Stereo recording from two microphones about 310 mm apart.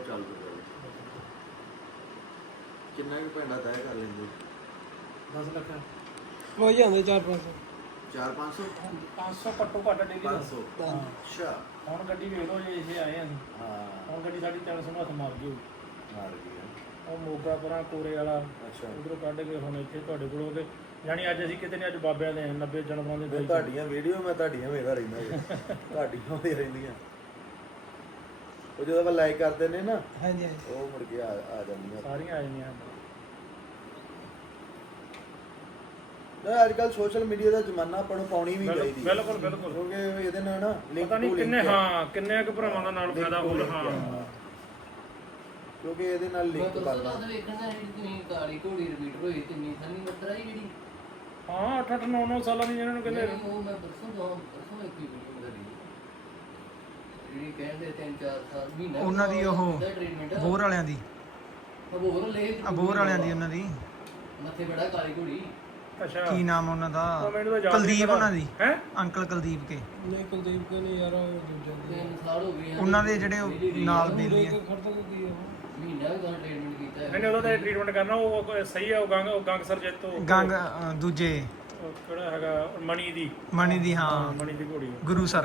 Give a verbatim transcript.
ਚੱਲ ਜੂਗਾ। ਕਿੰਨਾ ਕੁ ਪੈਂਦਾ ਤੈਅ ਕਰ ਲੈਂਦੇ? दस ਲੱਖ ਹੋ ਜਾਂਦੇ ਚਾਰ ਪੰਜ ਸੌ ਚਾਰ ਪੰਜ ਸੌ ਪੰਜ ਸੌ ਘੱਟੋ ਘੱਟ ਡੇਲੀ ਪੰਜ ਸੌ। ਅੱਛਾ ਹੁਣ ਗੱਡੀ ਵੇਖ ਲਓ ਜੇ ਇਹ ਆਏ ਅਸੀਂ ਹਾਂ ਹੁਣ ਗੱਡੀ ਸਾਡੀ ਤਿੰਨ ਸੌ ਹੱਥ ਮਾਰ ਗਈ ਮਾਰ ਗਈ ਉਹ ਮੋਗਾ ਪਰਾਂ ਕੋਰੇ ਵਾਲਾ। ਅੱਛਾ ਉਧਰੋਂ ਕੱਢ ਕੇ ਹੁਣ ਇੱਥੇ ਤੁਹਾਡੇ ਕੋਲੋਂ ਤੇ ਜਾਣੀ ਅੱਜ ਅਸੀਂ ਕਿਤੇ ਨਹੀਂ ਅੱਜ ਬਾਬਿਆਂ ਦੇ ਨੱਬੇ ਜਨਮਾਂ ਦੇ ਤੁਹਾਡੀਆਂ ਵੀਡੀਓ ਮੈਂ ਤੁਹਾਡੀਆਂ ਵੇਖਦਾ ਰਹਿੰਦਾ ਤੁਹਾਡੀਆਂ ਵੀ ਰਹਿੰਦੀਆਂ ਉਹ ਜਦੋਂ ਆਪਾਂ ਲਾਈਕ ਕਰਦੇ ਨੇ ਨਾ ਹਾਂਜੀ ਹਾਂਜੀ ਉਹ ਮੁੜ ਕੇ ਆ ਆ ਜਾਂਦੀਆਂ ਸਾਰੀਆਂ ਆ ਜਾਂਦੀਆਂ। ਨਾ ਅੱਜ ਕੱਲ੍ਹ ਸੋਸ਼ਲ ਮੀਡੀਆ ਦਾ ਜ਼ਮਾਨਾ ਆਪਾਂ ਨੂੰ ਪਾਉਣੀ ਵੀ ਚਾਹੀਦੀ ਬਿਲਕੁਲ ਬਿਲਕੁਲ ਕਿਉਂਕਿ ਇਹਦੇ ਨਾਲ ਨਾ ਪਤਾ ਨਹੀਂ ਕਿੰਨੇ ਹਾਂ ਕਿੰਨੇ ਕੁ ਭਰਾਵਾਂ ਦਾ ਨਾਲ ਫਾਇਦਾ ਹੋ ਰਿਹਾ ਹਾਂ ਕਿਉਂਕਿ ਇਹਦੇ ਨਾਲ ਲਿੰਕ ਕਰਨਾ ਵੇਖਣਾ ਹੈ ਤੁਸੀਂ ਕਾਲੀ ਘੋੜੀ ਰਿਪੀਟ ਹੋਈ ਤੇ ਮੀਸਾ ਨਹੀਂ ਬੱਤਰਾ ਹੀ ਜਿਹੜੀ ਹਾਂ ਅੱਠ ਅੱਠ ਨੌ ਨੌ ਸਾਲਾਂ ਦੀ ਜਿਹਨਾਂ ਨੂੰ ਕਹਿੰਦੇ ਉਹ ਮੈਂ ਪਰਸੋਂ ਦੋ ਪਰਸੋਂ ਇੱਕ ਵੀਡੀਓ ਕਰੀ ਜਿਹੜੀ ਕਹਿੰਦੇ ਤਿੰਨ ਚਾਰ ਸਾਲ ਮਹੀਨਾ ਉਹਨਾਂ ਦੀ ਉਹ ਬੋਰ ਵਾਲਿਆਂ ਦੀ ਬੋਰ ਲੈ ਬੋਰ ਵਾਲਿਆਂ ਦੀ ਉਹਨਾਂ ਦੀ ਮੱਥੇ ਬੜਾ ਕਾਲੀ ਘੋੜੀ। ਅੱਛਾ ਕੀ ਨਾਮ ਉਹਨਾਂ ਦਾ? ਕੁਲਦੀਪ ਉਹਨਾਂ ਦੀ ਹੈ ਅੰਕਲ ਕੁਲਦੀਪ ਕੇ ਨਹੀਂ ਕੁਲਦੀਪ ਕੇ ਨਹੀਂ ਯਾਰ ਉਹ ਦੂਜਾ ਤਿੰਨ ਸਾਲ ਹੋ ਗਏ ਉਹਨਾਂ ਦੇ ਜਿਹੜੇ ਨਾਲ ਬੇਲੀ ਹੈ ਖੜਦਾ ਕੋਈ ਉਹ ਮਹੀਨਾ ਵੀ ਗਾਂ ਟ੍ਰੀਟਮੈਂਟ ਕੀਤਾ ਹੈ ਨਹੀਂ ਉਹਦਾ ਤਾਂ ਟ੍ਰੀਟਮੈਂਟ ਕਰਨਾ ਉਹ ਸਹੀ ਹੈ ਉਹ ਗੰਗ ਉਹ ਗੰਗ ਸਰ ਜੇਤੋ ਗੰਗ ਦੂਜੇ ਕਿਹੜਾ ਹੈਗਾ ਮਣੀ ਦੀ ਮਣੀ ਦੀ ਹਾਂ ਮਣੀ ਦੀ ਘੋੜੀ ਗੁਰੂ ਸਰ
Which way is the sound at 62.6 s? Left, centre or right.
Centre.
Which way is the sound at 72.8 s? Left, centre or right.
Centre.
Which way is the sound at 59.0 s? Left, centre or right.
Centre.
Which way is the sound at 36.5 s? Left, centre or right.
Centre.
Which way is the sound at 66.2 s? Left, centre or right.
Centre.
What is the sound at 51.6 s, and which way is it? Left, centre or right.
Speech, centre.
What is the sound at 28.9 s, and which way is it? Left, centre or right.
A man's voice, centre.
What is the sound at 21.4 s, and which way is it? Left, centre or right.
A man's voice, centre.